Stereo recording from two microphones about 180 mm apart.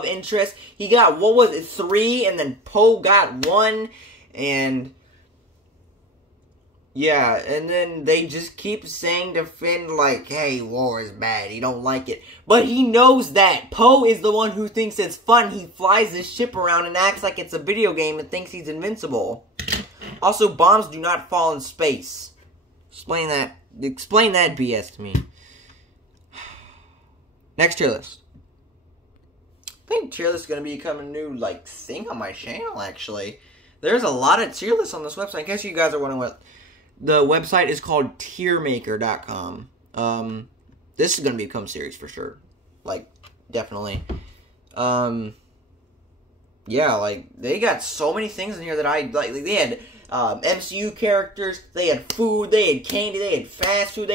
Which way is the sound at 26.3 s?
40° right (ahead or behind).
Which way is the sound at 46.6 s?
30° right (ahead or behind).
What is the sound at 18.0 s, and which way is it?
Speech, 15° right (ahead or behind).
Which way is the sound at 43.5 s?
30° right (ahead or behind).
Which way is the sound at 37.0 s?
50° right (ahead or behind).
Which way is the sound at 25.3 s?
40° right (ahead or behind).